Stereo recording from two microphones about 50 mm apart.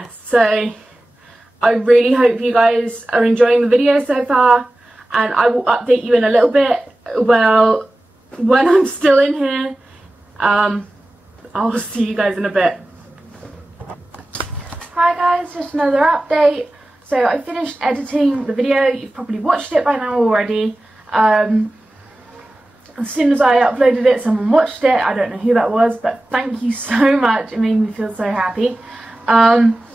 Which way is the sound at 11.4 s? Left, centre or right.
Right.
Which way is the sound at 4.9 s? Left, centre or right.
Centre.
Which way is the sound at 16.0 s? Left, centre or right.
Centre.